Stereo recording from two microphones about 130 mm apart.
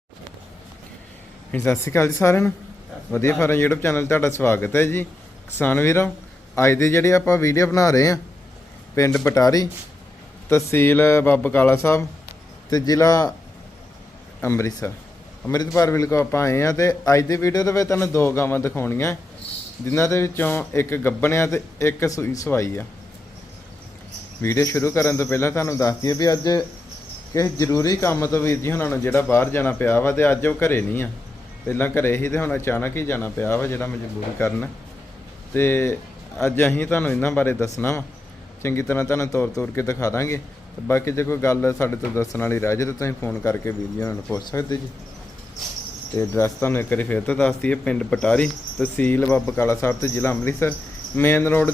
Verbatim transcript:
ਸਤਿ ਸ਼੍ਰੀ ਅਕਾਲ ਜੀ ਸਾਰਿਆਂ ਨੂੰ। ਵਧੀਆ ਫਾਰਮ YouTube ਚੈਨਲ ਤੁਹਾਡਾ ਸਵਾਗਤ ਹੈ ਜੀ। ਕਿਸਾਨ ਵੀਰੋ, ਅੱਜ ਦੀ ਜਿਹੜੀ ਆਪਾਂ ਵੀਡੀਓ ਬਣਾ ਰਹੇ ਹਾਂ ਪਿੰਡ ਬਟਾਰੀ, ਤਹਿਸੀਲ ਬਾਬਾ ਕਾਲਾ ਸਾਹਿਬ ਤੇ ਜ਼ਿਲ੍ਹਾ ਅੰਮ੍ਰਿਤਸਰ ਅੰਮ੍ਰਿਤਪਾਰ ਵਿਲ ਕੋ ਆਪਾਂ ਆਏ ਹਾਂ। ਤੇ ਅੱਜ ਦੀ ਵੀਡੀਓ ਦੇ ਵਿੱਚ ਤੁਹਾਨੂੰ ਦੋ ਗਾਵਾਂ ਦਿਖਾਉਣੀਆਂ, ਜਿਨ੍ਹਾਂ ਦੇ ਵਿੱਚੋਂ ਇੱਕ ਗੱਭਣ ਆ ਤੇ ਇੱਕ ਸੂਈ ਸਵਾਈ ਆ। ਵੀਡੀਓ ਸ਼ੁਰੂ ਕਰਨ ਤੋਂ ਪਹਿਲਾਂ ਤੁਹਾਨੂੰ ਦੱਸ ਦਈਏ ਵੀ ਅੱਜ ਕਿਸੇ ਜ਼ਰੂਰੀ ਕੰਮ ਤੋਂ ਵੀਰ ਜੀ ਉਹਨਾਂ ਨੂੰ ਜਿਹੜਾ ਬਾਹਰ ਜਾਣਾ ਪਿਆ ਵਾ, ਤੇ ਅੱਜ ਉਹ ਘਰੇ ਨਹੀਂ ਆ। ਪਹਿਲਾਂ ਘਰੇ ਹੀ ਤੇ ਹੁਣ ਅਚਾਨਕ ਹੀ ਜਾਣਾ ਪਿਆ ਵਾ, ਜਿਹੜਾ ਮਜਬੂਰੀ ਕਰਨ। ਤੇ ਅੱਜ ਅਸੀਂ ਤੁਹਾਨੂੰ ਇਹਨਾਂ ਬਾਰੇ ਦੱਸਣਾ ਵਾ, ਚੰਗੀ ਤਰ੍ਹਾਂ ਤੁਹਾਨੂੰ ਤੋਰ ਤੋਰ ਕੇ ਦਿਖਾ ਦਾਂਗੇ। ਤੇ ਬਾਕੀ ਜੇ ਕੋਈ ਗੱਲ ਸਾਡੇ ਤੋਂ ਦੱਸਣ ਵਾਲੀ ਰਹਿ ਜਾਏ ਤਾਂ ਤੁਸੀਂ ਫੋਨ ਕਰਕੇ ਵੀਰ ਜੀ ਉਹਨਾਂ ਨੂੰ ਪੁੱਛ ਸਕਦੇ ਜੀ। ਤੇ ਐਡਰੈਸ ਤੁਹਾਨੂੰ ਇੱਕ ਵਾਰੀ ਫਿਰ ਤੋਂ ਦੱਸ ਦਈਏ, ਪਿੰਡ ਬਟਾਰੀ, ਤਹਿਸੀਲ ਬਾਬਾ ਕਾਲਾ ਸਾਹਿਬ ਤੇ ਜ਼ਿਲ੍ਹਾ ਅੰਮ੍ਰਿਤਸਰ, ਮੇਨ ਰੋਡ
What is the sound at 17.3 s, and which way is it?
A man's voice, 25° left (ahead or behind).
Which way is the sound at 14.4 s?
20° left (ahead or behind).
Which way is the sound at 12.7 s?
30° left (ahead or behind).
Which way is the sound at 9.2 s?
25° left (ahead or behind).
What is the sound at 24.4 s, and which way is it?
A man's voice, 20° left (ahead or behind).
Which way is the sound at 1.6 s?
20° left (ahead or behind).